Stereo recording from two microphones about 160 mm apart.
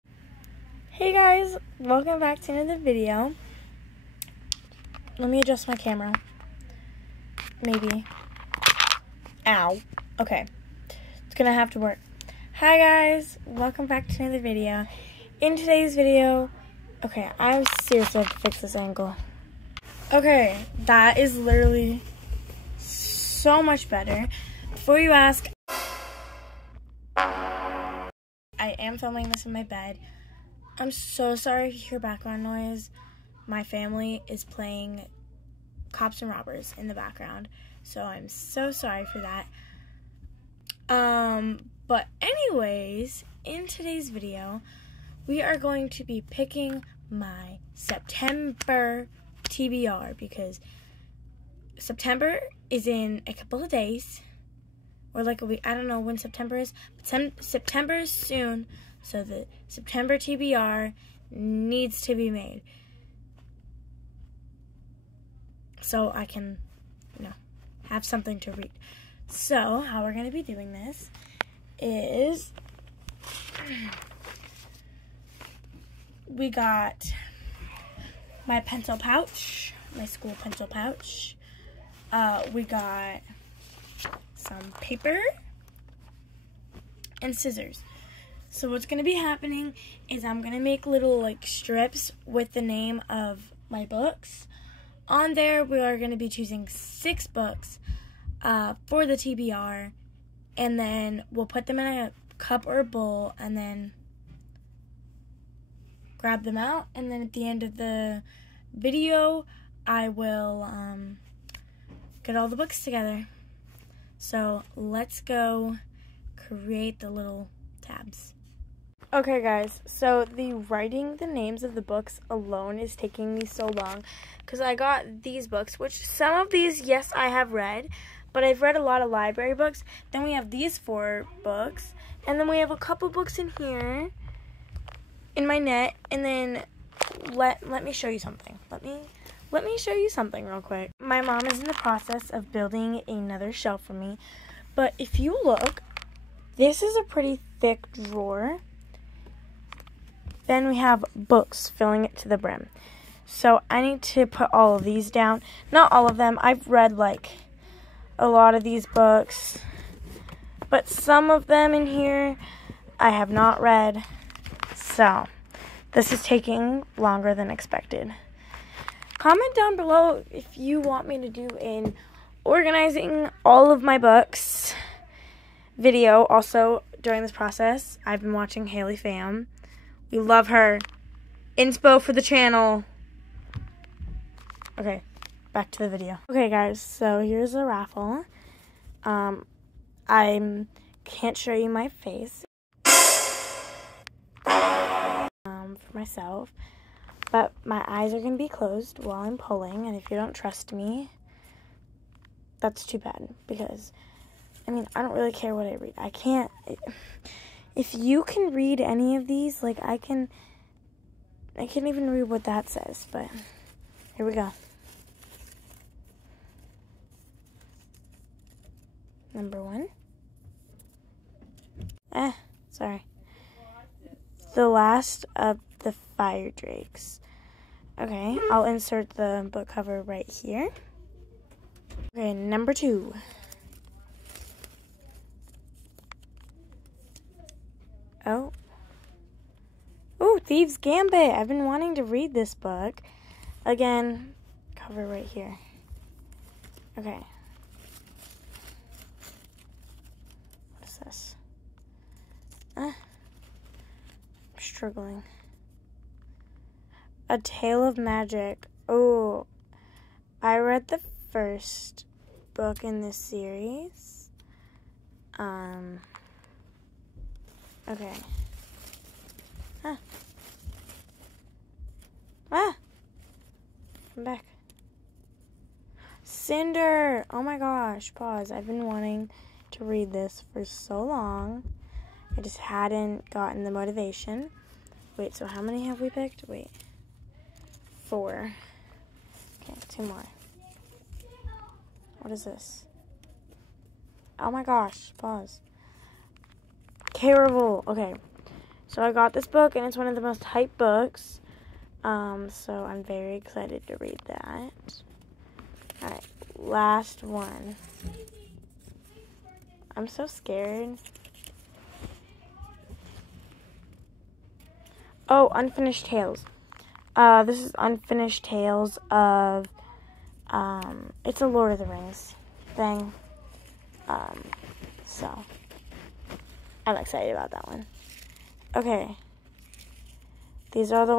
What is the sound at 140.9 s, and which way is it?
Speech, 15° left (ahead or behind).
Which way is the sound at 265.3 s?
15° right (ahead or behind).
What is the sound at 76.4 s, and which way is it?
A woman's voice, 65° left (ahead or behind).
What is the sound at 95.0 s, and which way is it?
A woman's voice, 60° left (ahead or behind).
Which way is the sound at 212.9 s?
15° right (ahead or behind).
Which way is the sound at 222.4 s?
15° right (ahead or behind).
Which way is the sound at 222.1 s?
5° right (ahead or behind).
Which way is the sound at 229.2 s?
Centre (ahead or behind).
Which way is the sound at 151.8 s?
10° left (ahead or behind).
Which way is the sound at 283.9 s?
15° right (ahead or behind).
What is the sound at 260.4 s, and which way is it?
A woman's voice, 15° right (ahead or behind).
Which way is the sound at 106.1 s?
65° left (ahead or behind).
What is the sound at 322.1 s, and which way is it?
Speech, 40° right (ahead or behind).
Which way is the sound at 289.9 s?
25° right (ahead or behind).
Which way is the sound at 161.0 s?
5° right (ahead or behind).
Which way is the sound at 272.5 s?
20° right (ahead or behind).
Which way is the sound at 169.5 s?
20° right (ahead or behind).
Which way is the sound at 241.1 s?
Centre (ahead or behind).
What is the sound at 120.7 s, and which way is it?
A woman's voice, centre (ahead or behind).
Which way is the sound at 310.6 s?
10° right (ahead or behind).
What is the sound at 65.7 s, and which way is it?
Speech, 65° left (ahead or behind).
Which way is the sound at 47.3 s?
65° left (ahead or behind).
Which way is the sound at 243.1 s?
20° right (ahead or behind).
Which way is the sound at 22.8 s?
75° left (ahead or behind).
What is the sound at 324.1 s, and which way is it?
Speech, 15° right (ahead or behind).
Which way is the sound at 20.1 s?
65° left (ahead or behind).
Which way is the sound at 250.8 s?
15° right (ahead or behind).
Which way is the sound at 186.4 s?
Centre (ahead or behind).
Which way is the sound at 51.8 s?
65° left (ahead or behind).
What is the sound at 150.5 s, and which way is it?
A woman's voice, centre (ahead or behind).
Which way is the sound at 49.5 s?
60° left (ahead or behind).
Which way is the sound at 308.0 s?
75° right (ahead or behind).